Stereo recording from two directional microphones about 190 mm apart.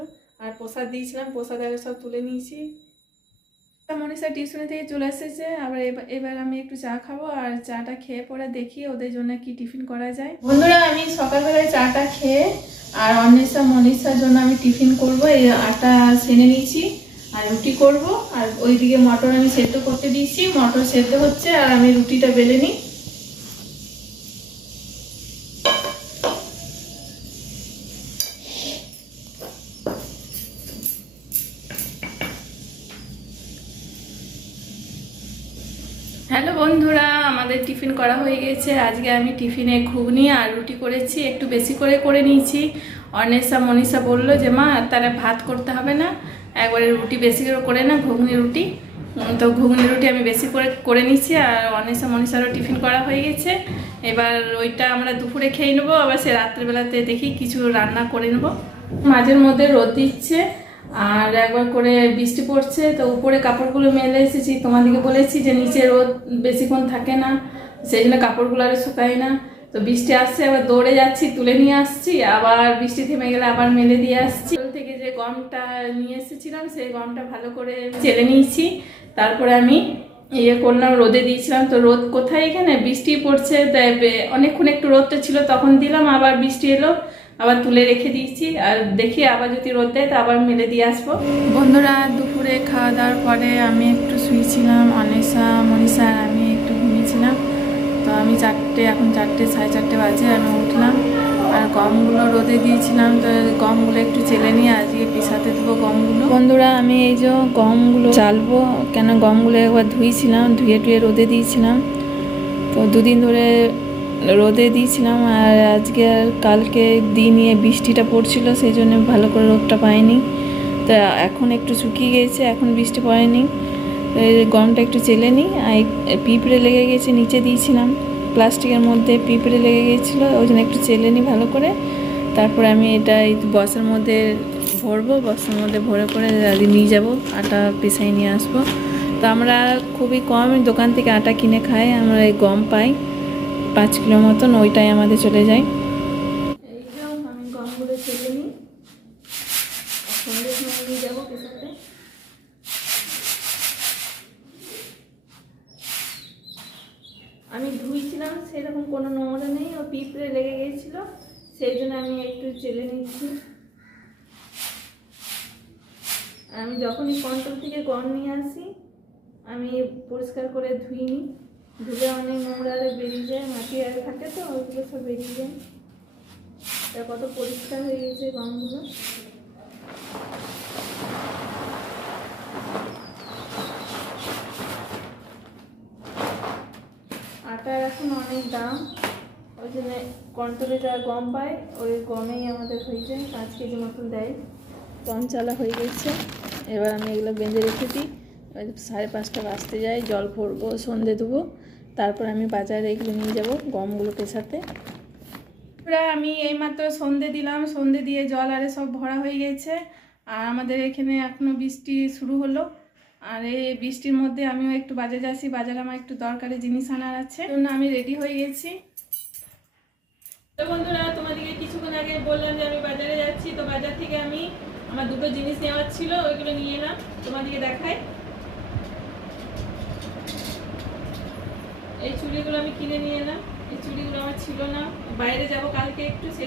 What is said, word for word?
আর প্রসাদ দিয়েছিলাম, প্রসাদ আগে সব তুলে নিয়েছি। মনীষা টিউশনি থেকে চলে এসেছে, আবার এবার এবার আমি একটু চা খাবো, আর চাটা খেয়ে পরে দেখি ওদের জন্য কি টিফিন করা যায়। বন্ধুরা আমি সকালবেলায় চাটা খেয়ে আর অন্বেষা মনীষার জন্য আমি টিফিন করব। এই আটা সেনে নিয়েছি আর রুটি করব, আর ওইদিকে মটর আমি সেদ্ধ করতে দিয়েছি, মটর সেদ্ধ হচ্ছে আর আমি রুটিটা বেলে নিই। হ্যালো বন্ধুরা, আমাদের টিফিন করা হয়ে গেছে। আজকে আমি টিফিনে ঘুগনি আর রুটি করেছি, একটু বেশি করে করে নিয়েছি। অন্বেষা মনীষা বললো যে মা তারা ভাত করতে হবে না, একবারে রুটি বেশি করে করে না, ঘুগনি রুটি। তো ঘুগনি রুটি আমি বেশি করে করে নিয়েছি, আর অন্বেষা মনীষারও টিফিন করা হয়ে গেছে। এবার ওইটা আমরা দুপুরে খেয়ে নেবো, আবার সে রাত্রেবেলাতে দেখি কিছু রান্না করে নেবো। মাঝের মধ্যে রোদ দিচ্ছে আর একবার করে বৃষ্টি পড়ছে, তো উপরে কাপড়গুলো মেলে এসেছি। তোমাদেরকে বলেছি যে নিচে রোদ বেশিক্ষণ থাকে না, সেই জন্য কাপড়গুলো আর শুকায় না। তো বৃষ্টি আসছে, আবার দৌড়ে যাচ্ছি, তুলে নিয়ে আসছি, আবার বৃষ্টি থেমে গেলে আবার মেলে দিয়ে আসছি। থেকে যে গমটা নিয়ে এসেছিলাম সেই গমটা ভালো করে চেলে নিয়েছি, তারপরে আমি ইয়ে করলাম, রোদে দিয়েছিলাম। তো রোদ কোথায়, এখানে বৃষ্টি পড়ছে, তাই অনেকক্ষণ একটু রোদটা ছিল তখন দিলাম, আবার বৃষ্টি এলো, আবার তুলে রেখে দিয়েছি। আর দেখি আবার যদি রোদ দেয় তো আবার মেলে দিয়ে আসবো। বন্ধুরা দুপুরে খাওয়া দাওয়ার পরে আমি একটু শুয়েছিলাম, অন্বেষা মনীষা আর আমি একটু ঘুমিয়েছিলাম। তো আমি চারটে এখন চারটে সাড়ে চারটে বাজে আমি উঠলাম, আর গমগুলো রোদে দিয়েছিলাম, তো গমগুলো একটু চেলে নিয়ে আজকে পিসাতে দেবো গমগুলো। বন্ধুরা আমি এই যে গমগুলো চালবো, কেন গমগুলো একবার ধুয়েছিলাম, ধুয়ে টুয়ে রোদে দিয়েছিলাম। তো দুদিন ধরে রোদে দিয়েছিলাম, আর আজকে আর কালকে দিনে বৃষ্টিটা পড়ছিল, সেই জন্য ভালো করে রোদটা পাইনি। তো এখন একটু শুকিয়ে গেছে, এখন বৃষ্টি পড়েনি। গমটা একটু চেলে নিই। আর পিঁপড়ে লেগে গেছে, নিচে দিয়েছিলাম প্লাস্টিকের মধ্যে, পিঁপড়ে লেগে গেছিলো, ওই জন্য একটু চেলে নিই ভালো করে। তারপরে আমি এটা এই বসার মধ্যে ভরবো, বসার মধ্যে ভরে করে নিয়ে যাব, আটা পিসাই নিয়ে আসবো। তো আমরা খুবই কম দোকান থেকে আটা কিনে খাই, আমরা এই গম পাই পাঁচ কিলো মতন, ওইটাই আমাদের চলে যায়। এই যে আমি গমগুলো চেলে নিই, সন্ধ্যের সময় নিয়ে যাবো পেশাতে। আমি ধুইছিলাম, সেরকম কোনো নোংরা নেই, ও পিঁপড়ে লেগে গিয়েছিল, সেই জন্য আমি একটু চেলে নিচ্ছি। আমি যখনই কন্ট্রোল থেকে গম নিয়ে আসি আমি পরিষ্কার করে ধুই নিই, ধুলে অনেক নোংরা বেরিয়ে যায়, মাটি আর থাকে তো ওইগুলো সব বেরিয়ে যায়। তা কত পরিষ্কার হয়ে গেছে গমগুলো। আটার এখন অনেক দাম, ওই জন্য কন্ট্রোলে যা গম পায় ওই গমেই আমাদের হয়ে যায়, পাঁচ কেজি মতন দেয়। গম চালা হয়ে গেছে, এবার আমি এগুলো বেঁধে রেখে দিই। সাড়ে পাঁচটা বাজতে যাই, জল ভরবো, সন্ধে দেবো, তারপর আমি বাজারে এগুলো নিয়ে যাব গমগুলো পেশাতে। এবার আমি এইমাত্র সন্ধে দিলাম, সন্ধে দিয়ে জল আরে সব ভরা হয়ে গেছে, আর আমাদের এখানে এখনও বৃষ্টি শুরু হলো। আর এই বৃষ্টির মধ্যে আমিও একটু বাজারে যাচ্ছি, বাজারে আমার একটু দরকারি জিনিস আনার আছে, জন্য আমি রেডি হয়ে গেছি। তো বন্ধুরা তোমাদেরকে কিছুক্ষণ আগে বললাম যে আমি বাজারে যাচ্ছি, তো বাজার থেকে আমি আমার দুটো জিনিস নেওয়ার ছিল, ওইগুলো নিয়ে এলাম, তোমাদেরকে দেখাই। এই চুড়িগুলো আমি কিনে নিয়ে এলাম, এই চুড়িগুলো আমার ছিল না, বাইরে যাব কালকে একটু।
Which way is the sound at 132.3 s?
15° right (ahead or behind).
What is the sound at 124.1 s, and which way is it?
Speech, 15° right (ahead or behind).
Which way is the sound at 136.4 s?
Centre (ahead or behind).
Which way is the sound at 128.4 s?
15° right (ahead or behind).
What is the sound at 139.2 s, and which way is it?
A woman's voice, 20° right (ahead or behind).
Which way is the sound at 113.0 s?
15° right (ahead or behind).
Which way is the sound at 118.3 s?
20° right (ahead or behind).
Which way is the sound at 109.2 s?
15° right (ahead or behind).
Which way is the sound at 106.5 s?
15° right (ahead or behind).